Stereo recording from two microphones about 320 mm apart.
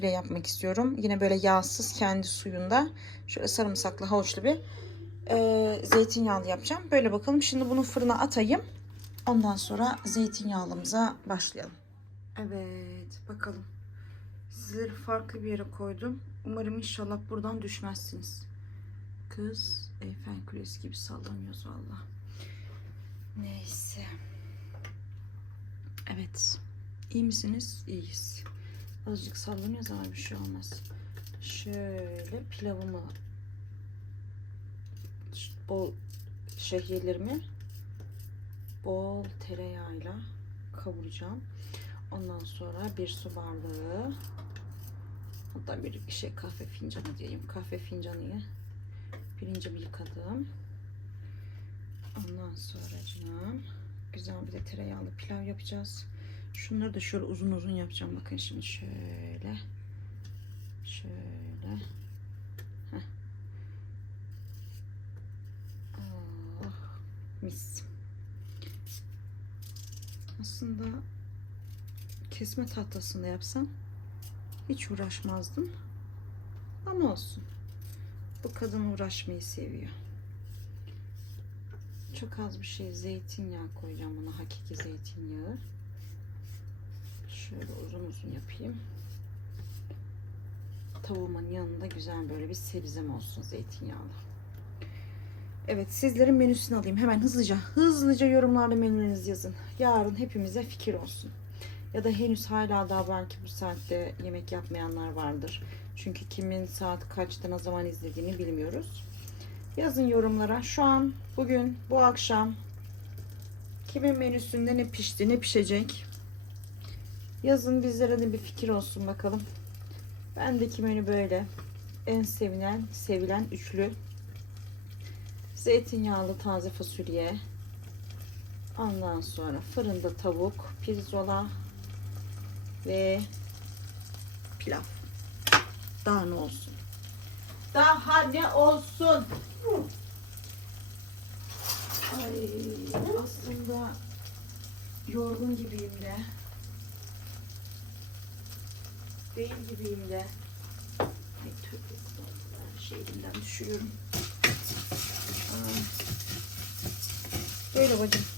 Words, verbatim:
yapmak istiyorum. Yine böyle yağsız, kendi suyunda şöyle sarımsaklı havuçlu bir e, zeytinyağlı yapacağım. Böyle bakalım. Şimdi bunu fırına atayım. Ondan sonra zeytinyağlımıza başlayalım. Evet, bakalım. Sizleri farklı bir yere koydum. Umarım inşallah buradan düşmezsiniz. Kız Eyfel Kulesi gibi sallanıyoruz valla. Neyse. Evet. İyi misiniz? İyiyiz. Azıcık sallanıyoruz ama bir şey olmaz. Şöyle pilavımı, bol şehriyelerimi bol tereyağıyla kavuracağım. Ondan sonra bir su bardağı, hatta bir şey kahve fincanı diyeyim. Kahve fincanıyla pirincimi yıkadım. Ondan sonra canım güzel bir de tereyağlı pilav yapacağız. Şunları da şöyle uzun uzun yapacağım. Bakın şimdi şöyle. Şöyle. Heh. Oh, mis. Aslında kesme tahtasında yapsam hiç uğraşmazdım. Ama olsun. Bu kadın uğraşmayı seviyor. Çok az bir şey zeytinyağı koyacağım buna. Hakiki zeytinyağı. Şöyle uzun uzun yapayım. Tavuğumun yanında güzel böyle bir sebzem olsun zeytinyağlı. Evet, sizlerin menüsünü alayım. Hemen hızlıca hızlıca yorumlarda menülerinizi yazın. Yarın hepimize fikir olsun. Ya da henüz hala daha belki bu saatte yemek yapmayanlar vardır. Çünkü kimin saat kaçta ne zaman izlediğini bilmiyoruz. Yazın yorumlara. Şu an, bugün, bu akşam kimin menüsünde ne pişti, ne pişecek? Yazın, bizlere de bir fikir olsun bakalım. Bendeki menü böyle. En sevilen, sevilen üçlü. Zeytinyağlı taze fasulye. Ondan sonra fırında tavuk, pirzola ve pilav. Daha ne olsun? Daha ne olsun? Ay, aslında yorgun gibiyim de. Değil gibiyim de. Ay tövbe, her şey elimden düşürüyorum. Ay. Böyle bacım.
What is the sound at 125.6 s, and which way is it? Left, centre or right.
Speech, left.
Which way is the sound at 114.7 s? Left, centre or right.
Left.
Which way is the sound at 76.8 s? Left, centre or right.
Left.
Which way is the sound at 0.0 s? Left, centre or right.
Centre.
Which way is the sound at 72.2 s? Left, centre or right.
Left.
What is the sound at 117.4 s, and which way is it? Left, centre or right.
Speech, left.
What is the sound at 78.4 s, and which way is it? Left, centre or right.
Speech, left.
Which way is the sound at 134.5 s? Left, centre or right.
Left.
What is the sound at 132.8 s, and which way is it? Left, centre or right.
Speech, left.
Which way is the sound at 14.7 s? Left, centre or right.
Centre.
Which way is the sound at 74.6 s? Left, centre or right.
Left.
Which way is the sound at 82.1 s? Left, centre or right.
Left.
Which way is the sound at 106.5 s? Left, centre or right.
Left.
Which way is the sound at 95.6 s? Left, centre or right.
Left.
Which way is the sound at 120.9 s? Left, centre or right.
Left.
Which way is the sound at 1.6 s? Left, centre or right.
Centre.